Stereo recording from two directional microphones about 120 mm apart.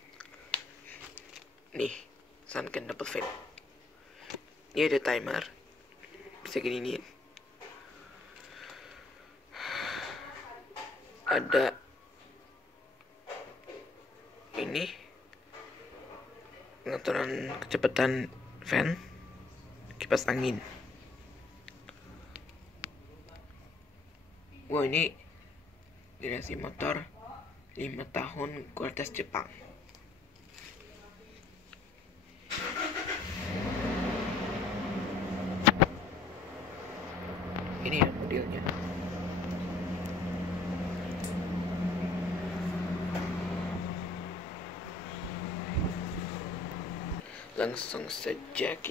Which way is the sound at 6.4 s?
Centre (ahead or behind).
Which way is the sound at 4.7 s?
Centre (ahead or behind).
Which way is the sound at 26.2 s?
15° left (ahead or behind).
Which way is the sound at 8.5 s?
Centre (ahead or behind).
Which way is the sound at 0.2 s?
10° left (ahead or behind).